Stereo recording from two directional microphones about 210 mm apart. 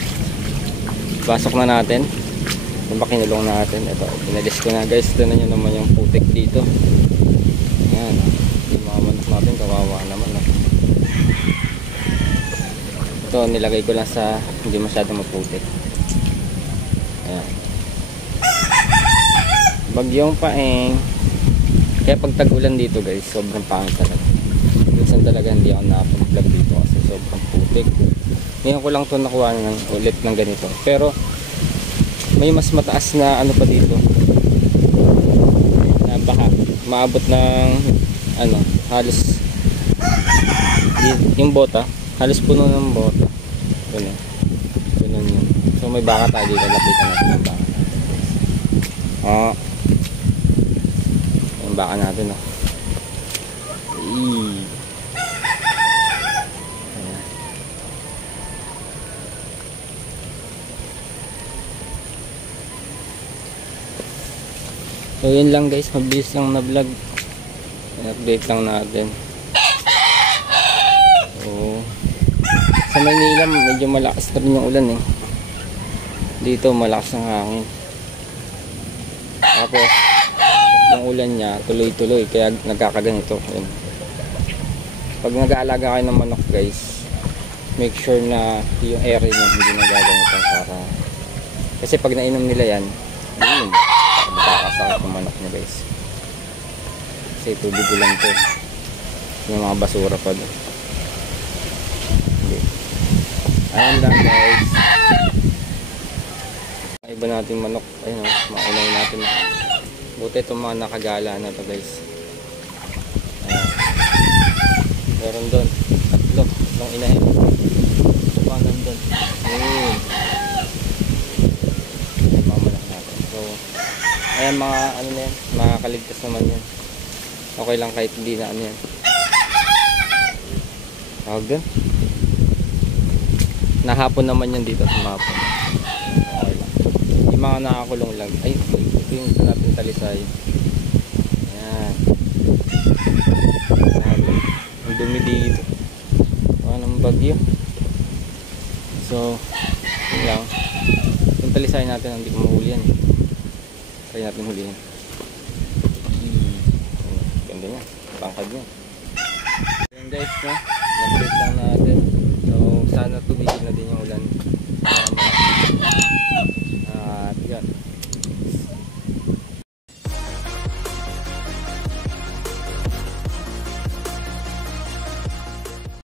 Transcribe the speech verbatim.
Pasok na natin. Yung pakinulong natin. Ito, pinalis ko na guys. Tignan nyo naman yung putik dito. Ayan. Yung mga manok natin, kawawa naman. Ah. Ito, nilagay ko lang sa hindi masyadong maputik. Ayan. Bagyong paeng. Kaya pag tag-ulan dito guys, sobrang pangit talaga. Minsan talaga hindi ako nakapag-vlog dito kasi sobrang putik. Ngayon ko lang ito nakuha ng ulit ng ganito. Pero may mas mataas na ano pa dito na baka maabot ng ano halos yung bota halos puno ng bota ganun, ganun yun. So may baka tayo dito, lapitan natin yung baka oh, yung baka natin oh. Eee. So yun lang guys, mabilis lang na vlog. I-update lang natin. So, sa Maynila medyo malakas na rin yung ulan eh. Dito malakas ang hangin. Tapos yung ulan niya tuloy-tuloy kaya nagkakaganito. Yun. Pag nag-aalaga kayo ng manok guys, make sure na yung area niya hindi nagaganito para kasi pag nainom nila yan, yun. Makakasakit ng manok nyo guys kasi tubig ulan to, yung mga basura pa doon. Okay. Ayan lang guys, iba natin manok. Ayun o, maulay natin. Buti itong mga nakagala na to guys. Ayan. Meron doon tatlo, tatlong inahin pa nandun. Ayun, mamalak natin. So ayan mga ano na yan, makakaligtas naman yan. Okay lang kahit hindi na ano yan. Tawag din. Nahapon naman yan dito sa mapon. Okay lang. Yung mga nakakulong lang. Ay, ito yung sa natin talisay. Ayan. Ang dumi dito. Anong bagyo. So, yun lang. Yung talisay natin, hindi ko mahuli yan. Try natin hulihin. Hmm. Ganda niya. Pangkad niya. Ayan guys, no? Nag-break lang natin. So, sana tumigil na din yung ulan. At yan.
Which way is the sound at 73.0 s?
20° right (ahead or behind).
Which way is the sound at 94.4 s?
20° right (ahead or behind).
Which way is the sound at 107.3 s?
10° right (ahead or behind).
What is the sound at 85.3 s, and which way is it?
Speech, 10° right (ahead or behind).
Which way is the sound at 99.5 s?
15° right (ahead or behind).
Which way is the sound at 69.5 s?
40° right (ahead or behind).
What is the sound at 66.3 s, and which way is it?
Speech, 30° right (ahead or behind).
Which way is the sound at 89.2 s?
45° right (ahead or behind).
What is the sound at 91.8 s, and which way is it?
Speech, 20° right (ahead or behind).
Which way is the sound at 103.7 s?
40° left (ahead or behind).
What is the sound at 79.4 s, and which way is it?
Chicken, 45° left (ahead or behind).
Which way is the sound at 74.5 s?
15° right (ahead or behind).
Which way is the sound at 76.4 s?
Centre (ahead or behind).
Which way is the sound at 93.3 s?
10° left (ahead or behind).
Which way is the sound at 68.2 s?
30° right (ahead or behind).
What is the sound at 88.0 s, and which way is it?
Speech, 30° right (ahead or behind).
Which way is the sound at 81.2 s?
30° right (ahead or behind).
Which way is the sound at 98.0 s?
45° right (ahead or behind).